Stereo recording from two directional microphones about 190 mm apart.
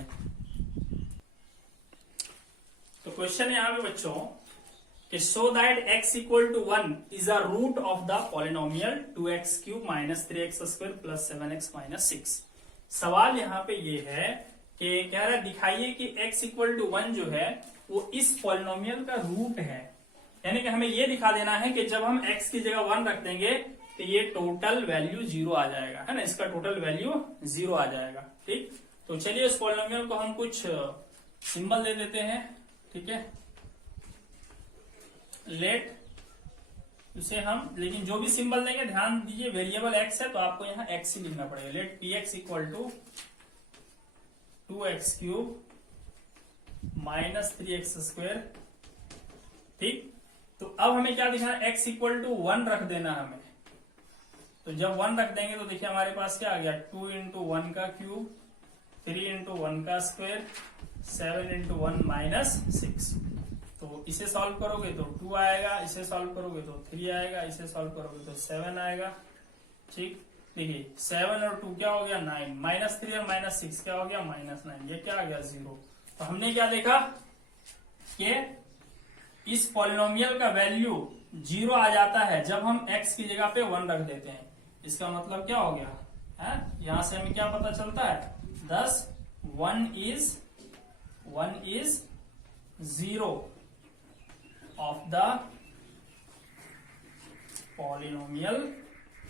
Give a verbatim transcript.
तो क्वेश्चन यहां पे बच्चों कि so that x equal to one is a root of the polynomial to x cube minus three x square plus seven x minus six. सवाल यहाँ पे ये है कि कह रहा दिखाइए कि x इक्वल टू वन जो है वो इस पॉलिनोमियल का रूट है, यानी कि हमें ये दिखा देना है कि जब हम x की जगह वन रख देंगे तो ये टोटल वैल्यू जीरो आ जाएगा, है ना, इसका टोटल वैल्यू जीरो आ जाएगा। ठीक, तो चलिए इस पॉलिनोमियल को हम कुछ सिंबल दे देते हैं। ठीक है, लेट इसे हम, लेकिन जो भी सिंबल देंगे ध्यान दीजिए वेरिएबल x है तो आपको यहाँ x ही लिखना पड़ेगा। Late P x equal to to x cube minus three x square. ठीक, तो अब हमें क्या दिखाना है, x इक्वल टू वन रख देना हमें। तो जब वन रख देंगे तो देखिए हमारे पास क्या आ गया, टू इंटू वन का क्यूब, थ्री इंटू वन का square, seven into one minus six. तो इसे सॉल्व करोगे तो टू आएगा, इसे सॉल्व करोगे तो थ्री आएगा, इसे सॉल्व करोगे तो सेवन आएगा। ठीक, देखिए सेवन और टू क्या हो गया, नाइन, माइनस थ्री और माइनस सिक्स क्या हो गया, माइनस नाइन, ये क्या आ गया, जीरो। तो हमने क्या देखा कि इस पॉलिनोमियल का वैल्यू जीरो आ जाता है जब हम x की जगह पे वन रख देते हैं। इसका मतलब क्या हो गया है, यहां से हमें क्या पता चलता है, दस one is one is zero of the polynomial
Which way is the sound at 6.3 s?
10° right (ahead or behind).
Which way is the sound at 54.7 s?
20° right (ahead or behind).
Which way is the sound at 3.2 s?
10° right (ahead or behind).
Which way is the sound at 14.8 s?
15° right (ahead or behind).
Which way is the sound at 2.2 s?
50° right (ahead or behind).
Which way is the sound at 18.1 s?
Centre (ahead or behind).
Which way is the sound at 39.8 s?
25° right (ahead or behind).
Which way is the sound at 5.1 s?
20° right (ahead or behind).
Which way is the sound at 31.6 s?
25° right (ahead or behind).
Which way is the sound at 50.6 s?
15° right (ahead or behind).